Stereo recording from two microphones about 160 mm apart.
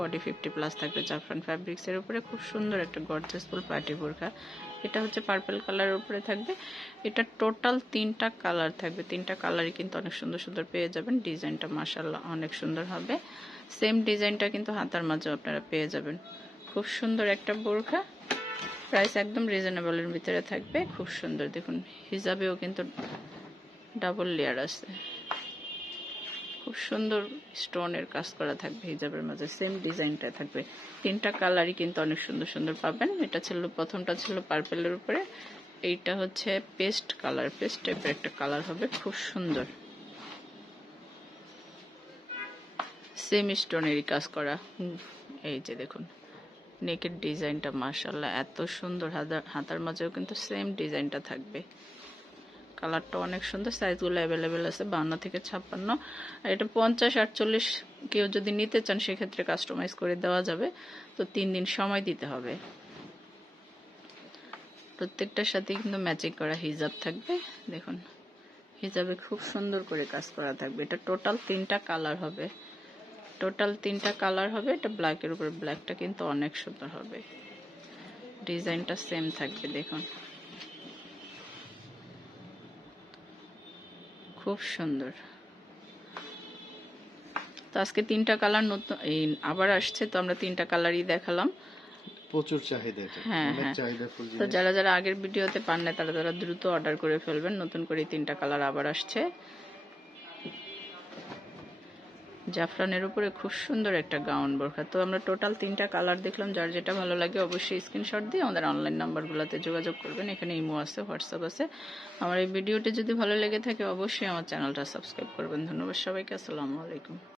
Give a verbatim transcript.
Body fifty plus থাকবে জাফরান ফ্যাব্রিক্সের উপরে। খুব সুন্দর একটা গর্জিয়াস ফুল পার্টি বোরকা। এটা হচ্ছে পার্পল কালারের উপরে থাকবে। এটা টোটাল তিনটা কালার থাকবে, তিনটা কালারই কিন্তু অনেক সুন্দর সুন্দর পেয়ে যাবেন। ডিজাইনটা মাশাআল্লাহ অনেক সুন্দর হবে। সেম ডিজাইনটা কিন্তু হাতার মাঝেও আপনারা পেয়ে যাবেন। খুব সুন্দর একটা বোরকা, প্রাইস একদম রিজনেবলের ভিতরে থাকবে। খুব সুন্দর, দেখুন হিজাবেও কিন্তু ডাবল লেয়ার আছে, খুব সুন্দর স্টোনের কাজ করা থাকবে হিজাবের মাঝে। সেম ডিজাইনটা থাকবে, তিনটা কালারই কিন্তু অনেক সুন্দর সুন্দর পাবেন। এটা ছিল প্রথমটা ছিল পার্পলের উপরে, এইটা হচ্ছে পেস্ট কালার, পেস্ট টাইপের একটা কালার হবে, খুব সুন্দর। সেম স্টোনেরই কাজ করা। এই যে দেখুন নেকের ডিজাইনটা মাশাআল্লাহ এত সুন্দর, হাতার মাঝেও কিন্তু সেম ডিজাইনটা থাকবে। কালারটা অনেক সুন্দর। সাইজগুলো অ্যাভেলেবেল আছে বাউন্ন থেকে ছাপ্পান্ন। আর এটা পঞ্চাশ আটচল্লিশ কেউ যদি নিতে চান সেক্ষেত্রে কাস্টমাইজ করে দেওয়া যাবে, তো তিন দিন সময় দিতে হবে। প্রত্যেকটার সাথে কিন্তু ম্যাচিং করা হিজাব থাকবে। দেখুন হিজাবে খুব সুন্দর করে কাজ করা থাকবে। এটা টোটাল তিনটা কালার হবে, টোটাল তিনটা কালার হবে। এটা ব্ল্যাকের উপরে, ব্ল্যাকটা কিন্তু অনেক সুন্দর হবে। ডিজাইনটা সেম থাকবে, দেখুন খুব সুন্দর। তো আজকে তিনটা কালার নতুন আবার আসছে, তো আমরা তিনটা কালারই দেখালাম। প্রচুর চাহিদা, হ্যাঁ হ্যাঁ। তো যারা যারা আগের ভিডিওতে পান না তারা তারা দ্রুত অর্ডার করে ফেলবেন। নতুন করে তিনটা কালার আবার আসছে। জাফরানের উপরে খুব সুন্দর একটা গাউন বোরকা। তো আমরা টোটাল তিনটা কালার দেখলাম। যার যেটা ভালো লাগে অবশ্যই স্ক্রিনশট দিয়ে আমাদের অনলাইন নাম্বারগুলোতে যোগাযোগ করবেন। এখানে ইমো আছে, হোয়াটসঅ্যাপ আছে। আমার এই ভিডিওটি যদি ভালো লেগে থাকে অবশ্যই আমার চ্যানেলটা সাবস্ক্রাইব করবেন। ধন্যবাদ সবাইকে, আসসালামু আলাইকুম।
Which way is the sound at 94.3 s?
Centre (ahead or behind).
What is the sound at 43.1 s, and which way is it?
Speech, centre (ahead or behind).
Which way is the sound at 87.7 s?
Centre (ahead or behind).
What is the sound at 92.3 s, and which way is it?
Speech, 35° left (ahead or behind).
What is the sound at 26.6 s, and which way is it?
Speech, centre (ahead or behind).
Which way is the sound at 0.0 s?
Centre (ahead or behind).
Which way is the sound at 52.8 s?
Centre (ahead or behind).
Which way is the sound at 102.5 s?
5° right (ahead or behind).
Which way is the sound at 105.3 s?
15° right (ahead or behind).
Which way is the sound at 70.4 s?
20° right (ahead or behind).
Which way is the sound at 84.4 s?
Centre (ahead or behind).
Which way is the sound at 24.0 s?
Centre (ahead or behind).